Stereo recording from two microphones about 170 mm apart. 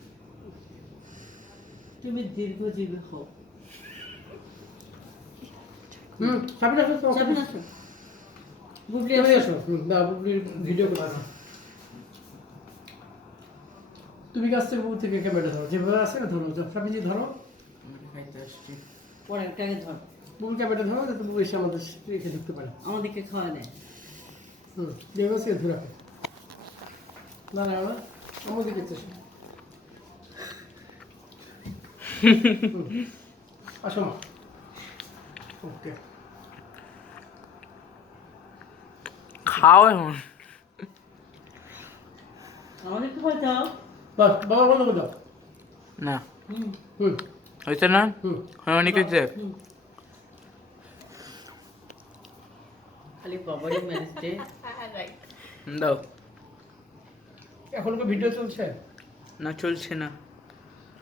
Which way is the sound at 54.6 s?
15° left (ahead or behind).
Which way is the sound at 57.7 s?
10° right (ahead or behind).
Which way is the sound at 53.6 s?
Centre (ahead or behind).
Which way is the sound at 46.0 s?
15° right (ahead or behind).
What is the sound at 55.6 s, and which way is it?
A woman's voice, 5° left (ahead or behind).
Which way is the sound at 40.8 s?
Centre (ahead or behind).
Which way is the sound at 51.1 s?
20° right (ahead or behind).